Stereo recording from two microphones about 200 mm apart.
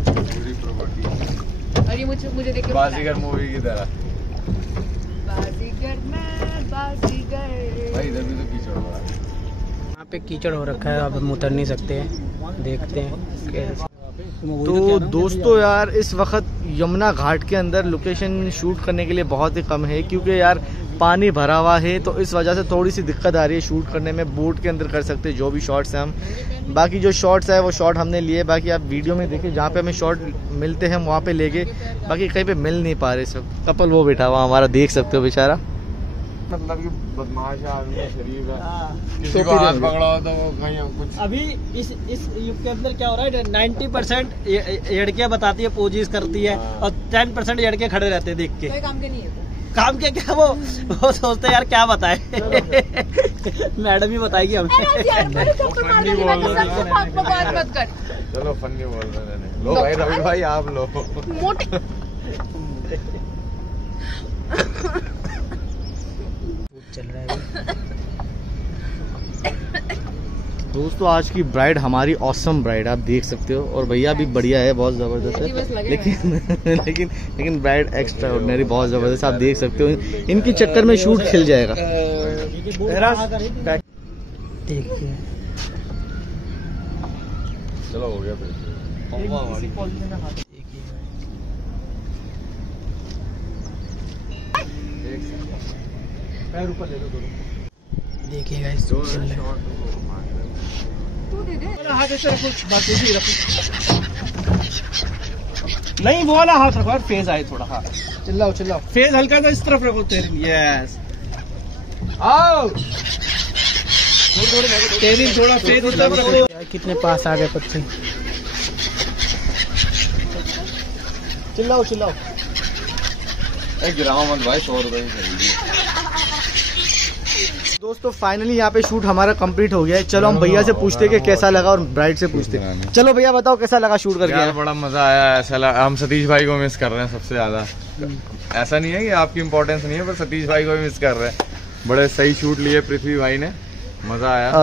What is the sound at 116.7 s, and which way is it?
Speech, 5° left (ahead or behind).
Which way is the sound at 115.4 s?
60° left (ahead or behind).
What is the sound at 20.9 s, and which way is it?
Speech, 5° left (ahead or behind).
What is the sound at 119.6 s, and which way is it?
Squawk, 60° left (ahead or behind).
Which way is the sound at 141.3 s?
15° right (ahead or behind).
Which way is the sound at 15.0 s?
Centre (ahead or behind).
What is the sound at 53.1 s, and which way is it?
Speech, 15° right (ahead or behind).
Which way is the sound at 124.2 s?
30° right (ahead or behind).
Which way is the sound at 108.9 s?
55° left (ahead or behind).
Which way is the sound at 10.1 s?
Centre (ahead or behind).